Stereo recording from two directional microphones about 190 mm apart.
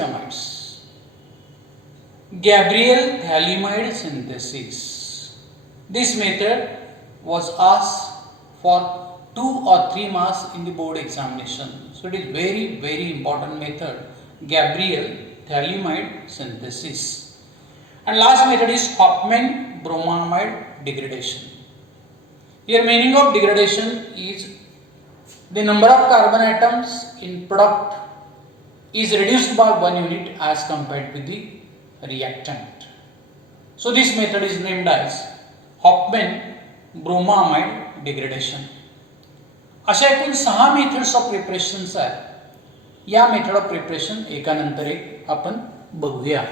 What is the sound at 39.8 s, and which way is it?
A woman's voice, 30° right (ahead or behind).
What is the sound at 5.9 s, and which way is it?
A man's voice, 30° right (ahead or behind).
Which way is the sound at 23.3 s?
30° right (ahead or behind).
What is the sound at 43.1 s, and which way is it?
A woman's voice, 30° right (ahead or behind).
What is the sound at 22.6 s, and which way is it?
A man's voice, 30° right (ahead or behind).